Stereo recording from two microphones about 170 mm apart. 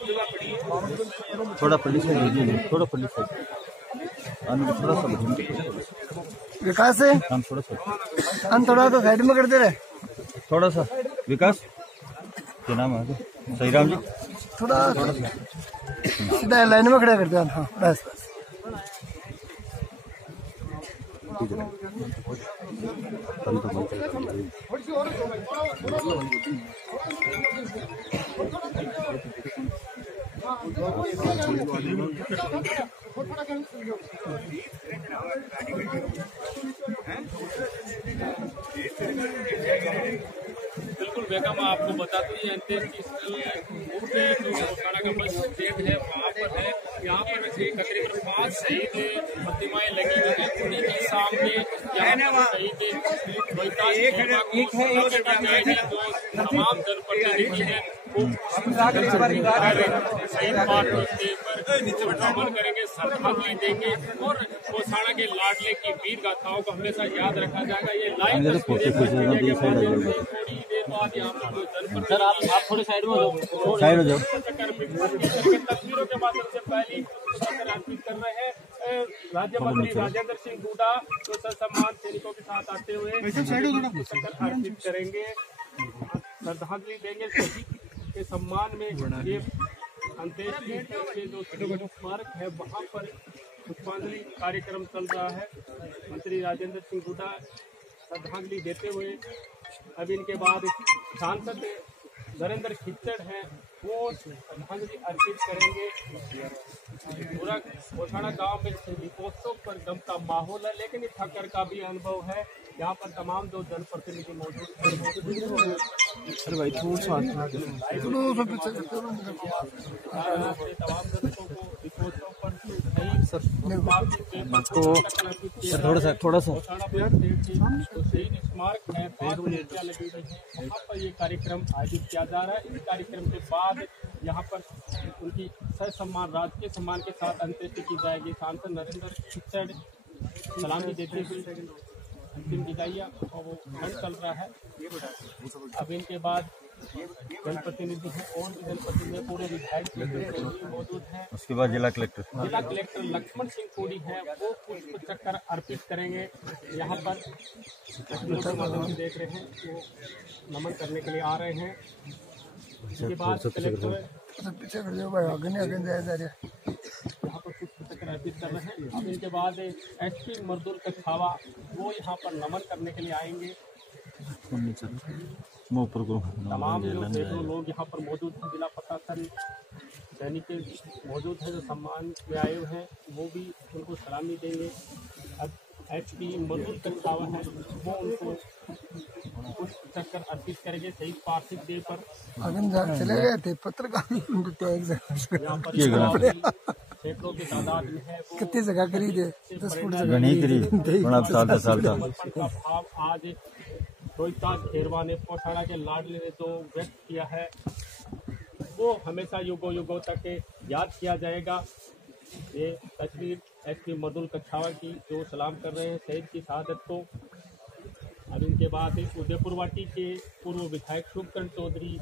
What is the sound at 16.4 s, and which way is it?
A man's voice, 20° right (ahead or behind).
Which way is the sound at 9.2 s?
10° right (ahead or behind).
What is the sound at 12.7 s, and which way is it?
A man's voice, 10° right (ahead or behind).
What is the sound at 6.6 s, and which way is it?
Speech, 20° right (ahead or behind).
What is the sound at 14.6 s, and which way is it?
A man's voice, 15° right (ahead or behind).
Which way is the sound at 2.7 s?
25° right (ahead or behind).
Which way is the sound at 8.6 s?
30° right (ahead or behind).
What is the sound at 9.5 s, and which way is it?
Speech, 30° right (ahead or behind).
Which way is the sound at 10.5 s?
10° right (ahead or behind).